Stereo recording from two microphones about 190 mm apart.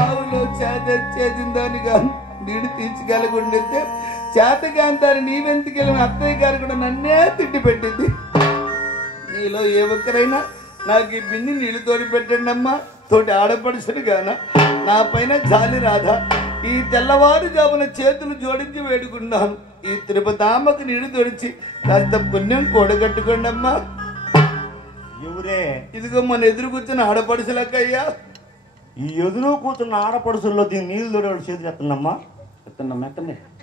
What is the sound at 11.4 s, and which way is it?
Speech, 25° left (ahead or behind).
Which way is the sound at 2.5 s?
25° left (ahead or behind).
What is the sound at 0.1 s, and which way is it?
Music, 30° left (ahead or behind).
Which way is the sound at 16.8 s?
20° left (ahead or behind).